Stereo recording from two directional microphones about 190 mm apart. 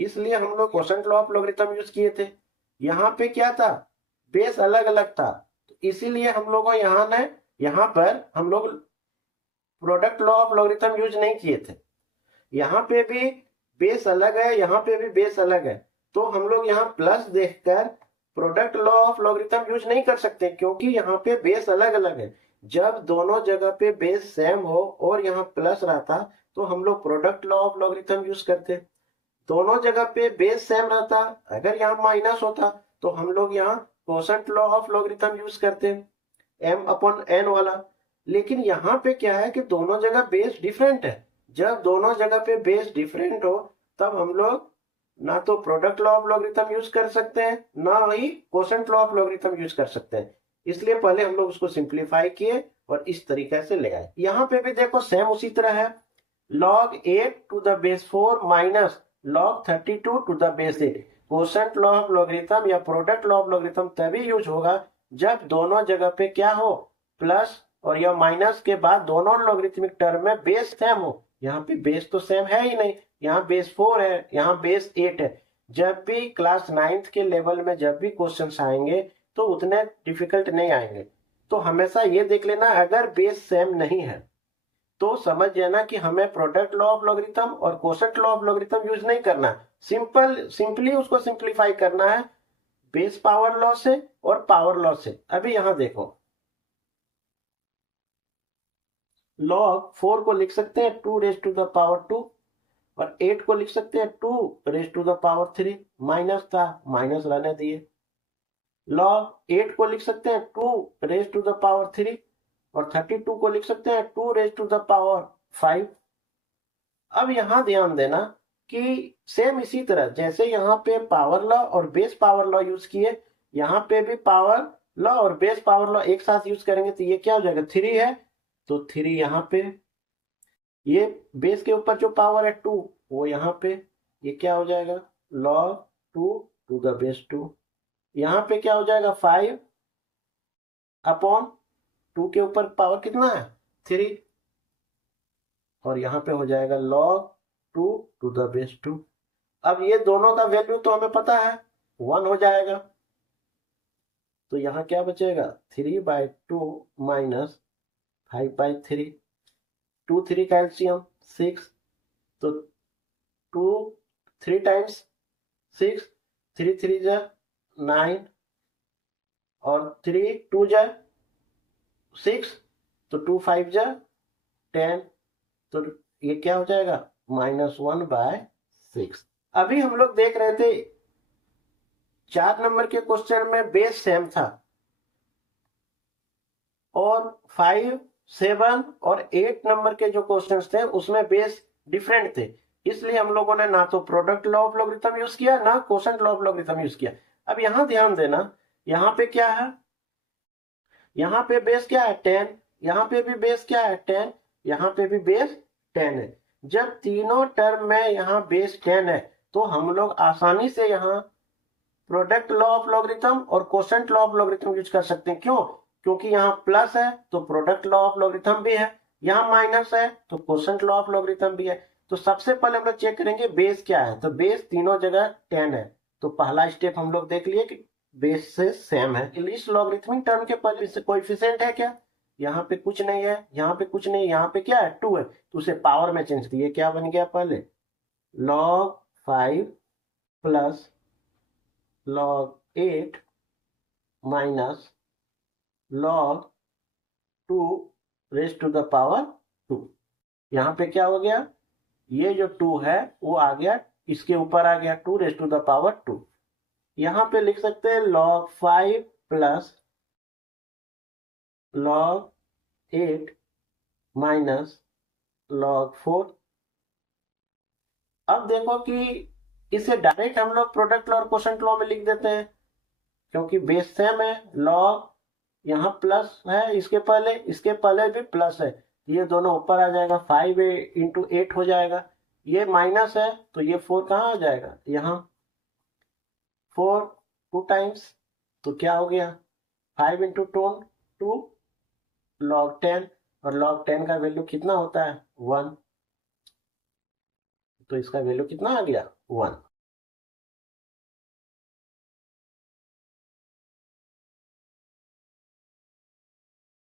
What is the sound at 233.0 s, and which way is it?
Speech, 25° right (ahead or behind).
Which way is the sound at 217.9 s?
25° right (ahead or behind).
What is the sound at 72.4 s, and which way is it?
Speech, 30° right (ahead or behind).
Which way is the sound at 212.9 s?
25° right (ahead or behind).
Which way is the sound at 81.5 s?
30° right (ahead or behind).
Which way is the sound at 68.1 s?
30° right (ahead or behind).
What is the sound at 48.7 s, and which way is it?
Speech, 35° right (ahead or behind).